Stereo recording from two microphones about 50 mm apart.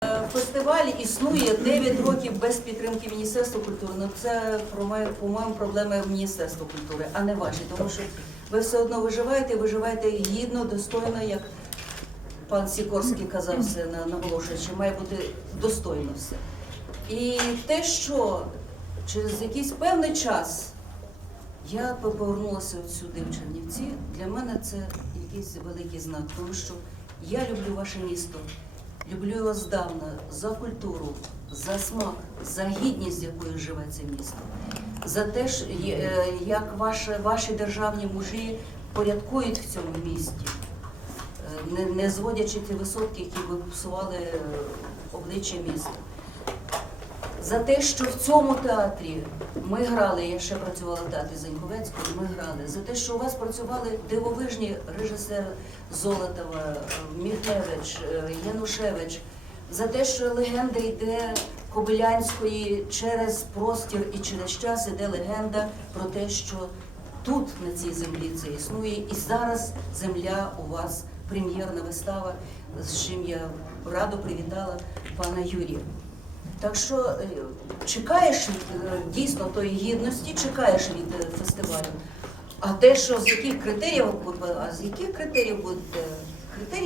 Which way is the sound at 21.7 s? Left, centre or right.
Centre.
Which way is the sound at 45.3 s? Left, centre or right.
Centre.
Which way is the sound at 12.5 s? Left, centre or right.
Centre.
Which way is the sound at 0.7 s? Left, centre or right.
Centre.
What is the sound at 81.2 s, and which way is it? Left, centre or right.
Speech, right.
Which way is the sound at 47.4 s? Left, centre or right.
Centre.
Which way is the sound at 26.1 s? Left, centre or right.
Centre.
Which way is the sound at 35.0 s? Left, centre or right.
Centre.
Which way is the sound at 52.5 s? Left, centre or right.
Centre.